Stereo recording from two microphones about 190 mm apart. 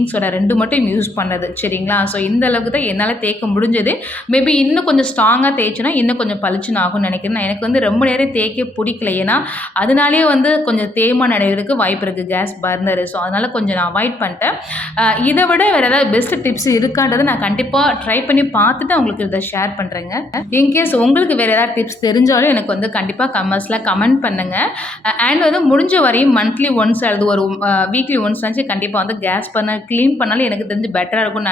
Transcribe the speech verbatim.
சொன்ன ரெண்டு மட்டும் யூஸ் பண்ணது சரிங்களா. ஸோ இந்த அளவுக்கு தான் என்னால் தேய்க்க முடிஞ்சது. மேபி இன்னும் கொஞ்சம் ஸ்ட்ராங்காக தேய்ச்சினா இன்னும் கொஞ்சம் பளிச்சுன்னு ஆகும்னு நினைக்கிறேன். எனக்கு வந்து ரொம்ப நேரம் தேய்க்க பிடிக்கல, ஏன்னா அதனாலே வந்து கொஞ்சம் தேய்மானம் அடைகிறதுக்கு வாய்ப்பு இருக்குது கேஸ் பர்னர். ஸோ அதனால் கொஞ்சம் நான் அவாய்ட் பண்ணிட்டேன். இதை விட வேறு ஏதாவது பெஸ்ட் டிப்ஸ் இருக்கான்றதை நான் கண்டிப்பாக ட்ரை பண்ணி பார்த்துட்டு உங்களுக்கு இதை ஷேர் பண்ணுறேங்க. இன்கேஸ் உங்களுக்கு வேறு ஏதாவது டிப்ஸ் தெரிஞ்சாலும் எனக்கு வந்து கண்டிப்பாக கமெண்ட்ஸில் கமெண்ட் பண்ணுங்கள். அண்ட் வந்து முடிஞ்ச வரையும் மந்த்லி ஒன்ஸ் அல்லது ஒரு வீக்லி ஒன்ஸ் ஆச்சு கண்டிப்பாக வந்து கேஸ் பர்னர் க்ளீன் பண்ணாலும் எனக்கு தெரிஞ்சு பெட்டராக இருக்கும்.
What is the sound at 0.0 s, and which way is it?
A woman's voice, 10° left (ahead or behind).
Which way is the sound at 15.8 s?
5° left (ahead or behind).